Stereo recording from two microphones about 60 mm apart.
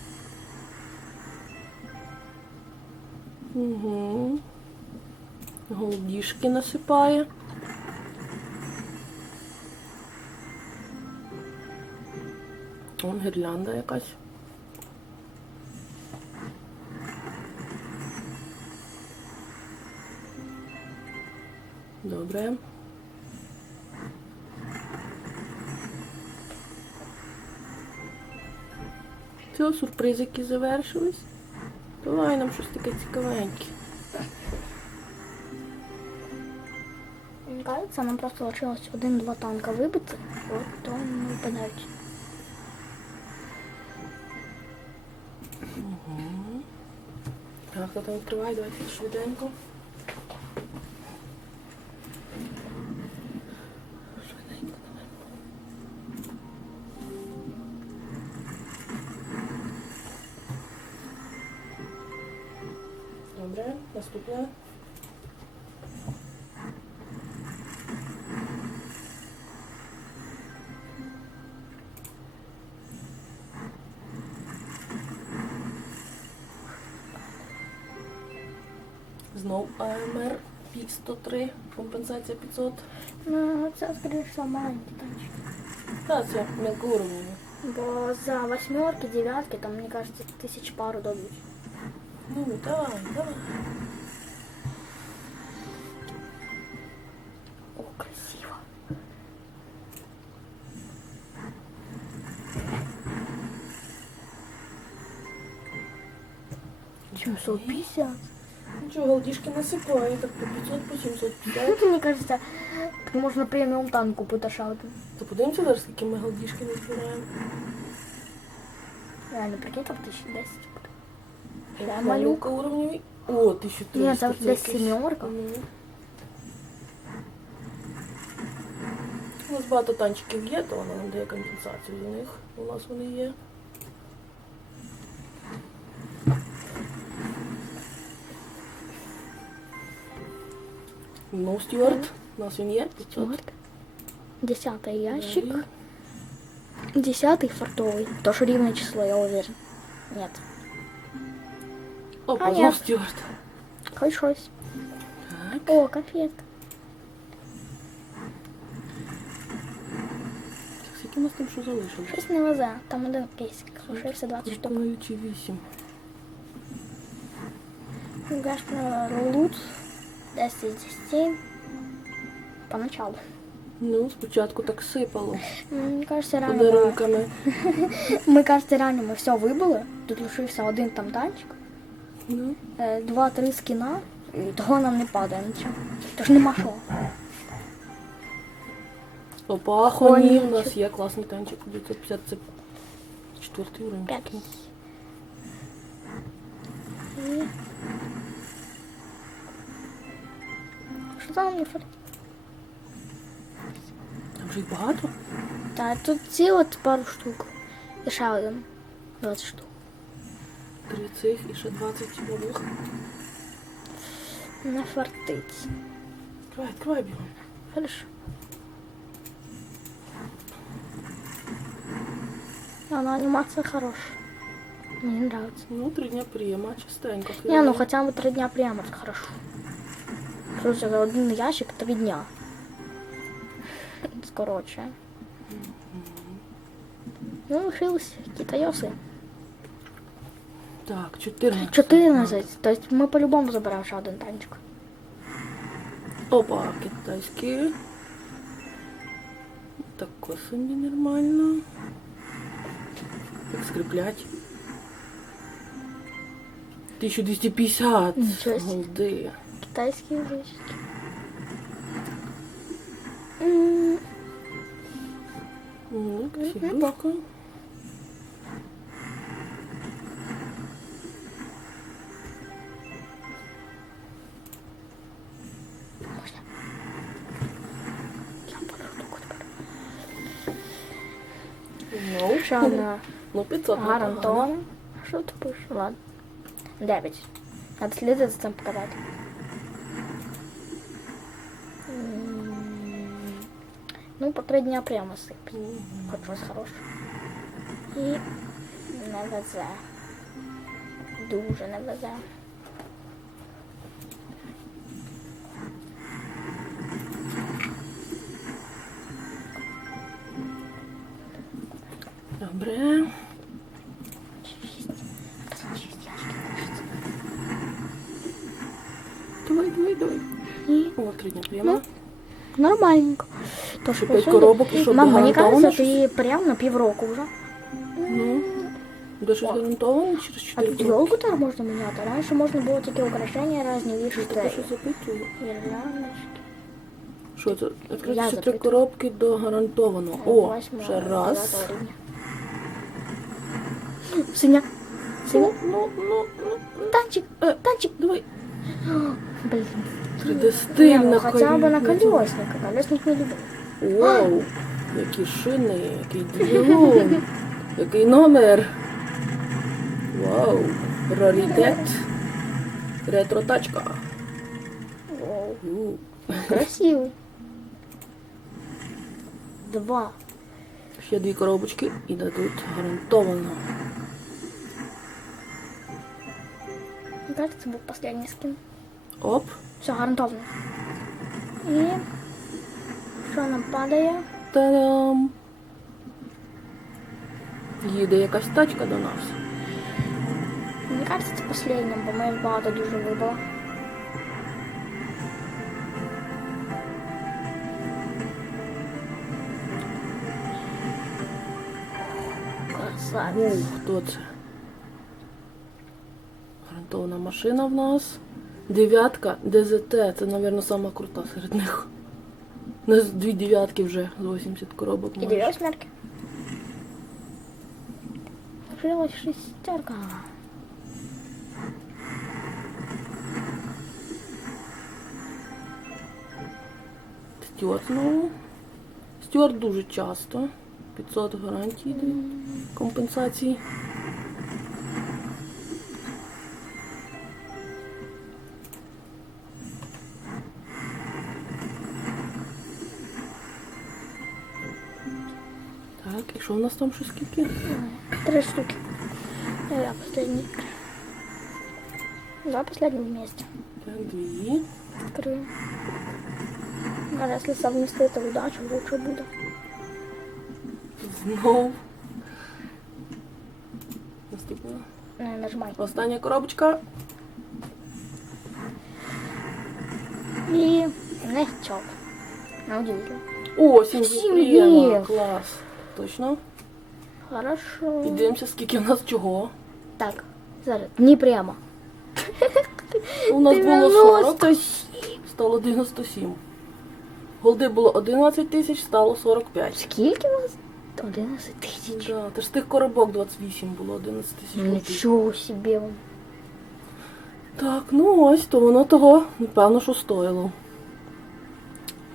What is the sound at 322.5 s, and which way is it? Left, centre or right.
Speech, centre.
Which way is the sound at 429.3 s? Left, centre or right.
Right.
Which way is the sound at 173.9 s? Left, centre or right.
Centre.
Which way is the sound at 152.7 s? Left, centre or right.
Right.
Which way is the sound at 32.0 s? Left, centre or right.
Centre.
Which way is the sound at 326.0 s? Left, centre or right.
Centre.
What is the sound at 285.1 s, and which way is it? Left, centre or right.
Speech, right.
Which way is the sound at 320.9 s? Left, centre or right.
Right.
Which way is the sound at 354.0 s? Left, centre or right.
Centre.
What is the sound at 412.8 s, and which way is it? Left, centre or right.
A woman's voice, right.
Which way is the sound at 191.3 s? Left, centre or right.
Right.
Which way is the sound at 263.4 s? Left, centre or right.
Left.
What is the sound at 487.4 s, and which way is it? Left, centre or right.
Speech, right.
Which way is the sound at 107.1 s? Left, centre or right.
Left.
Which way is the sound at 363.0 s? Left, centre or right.
Centre.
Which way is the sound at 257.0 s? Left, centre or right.
Right.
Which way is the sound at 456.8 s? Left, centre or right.
Right.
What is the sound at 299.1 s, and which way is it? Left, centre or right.
Speech, right.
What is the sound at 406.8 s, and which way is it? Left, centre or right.
A woman's voice, right.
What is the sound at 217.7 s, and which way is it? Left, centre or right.
Speech, centre.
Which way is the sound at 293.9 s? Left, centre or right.
Centre.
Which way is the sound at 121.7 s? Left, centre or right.
Left.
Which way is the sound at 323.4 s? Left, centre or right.
Centre.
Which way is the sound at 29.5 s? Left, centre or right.
Right.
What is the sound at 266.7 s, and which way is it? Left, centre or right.
A woman's voice, centre.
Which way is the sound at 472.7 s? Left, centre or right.
Centre.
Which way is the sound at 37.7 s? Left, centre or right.
Left.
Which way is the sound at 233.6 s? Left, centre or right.
Centre.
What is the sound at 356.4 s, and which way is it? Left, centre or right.
Speech, centre.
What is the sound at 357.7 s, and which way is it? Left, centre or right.
Speech, centre.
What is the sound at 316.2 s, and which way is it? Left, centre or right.
Music, centre.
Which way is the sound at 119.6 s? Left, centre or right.
Left.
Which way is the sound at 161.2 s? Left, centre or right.
Right.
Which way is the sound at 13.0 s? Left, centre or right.
Right.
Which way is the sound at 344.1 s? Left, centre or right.
Centre.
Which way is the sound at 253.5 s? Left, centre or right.
Right.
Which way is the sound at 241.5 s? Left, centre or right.
Centre.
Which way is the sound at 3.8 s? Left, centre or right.
Centre.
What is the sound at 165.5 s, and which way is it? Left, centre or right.
Speech, centre.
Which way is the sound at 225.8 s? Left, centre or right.
Centre.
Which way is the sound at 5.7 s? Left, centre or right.
Centre.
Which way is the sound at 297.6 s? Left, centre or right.
Right.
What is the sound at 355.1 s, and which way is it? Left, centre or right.
Speech, centre.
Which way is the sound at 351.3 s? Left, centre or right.
Centre.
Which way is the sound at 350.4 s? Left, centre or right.
Right.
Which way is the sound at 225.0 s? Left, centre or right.
Centre.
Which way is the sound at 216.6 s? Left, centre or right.
Centre.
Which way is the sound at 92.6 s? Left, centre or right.
Right.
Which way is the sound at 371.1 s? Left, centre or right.
Right.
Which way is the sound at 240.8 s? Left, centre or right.
Centre.